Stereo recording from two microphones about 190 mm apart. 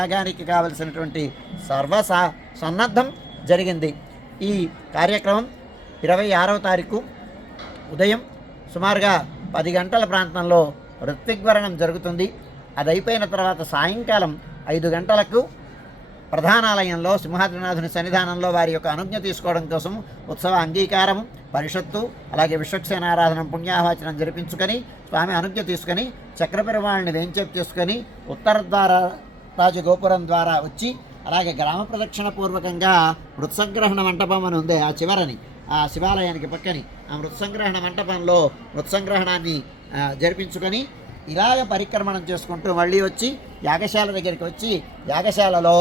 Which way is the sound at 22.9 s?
5° left (ahead or behind).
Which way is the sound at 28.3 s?
10° right (ahead or behind).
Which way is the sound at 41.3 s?
35° right (ahead or behind).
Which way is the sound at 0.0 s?
5° left (ahead or behind).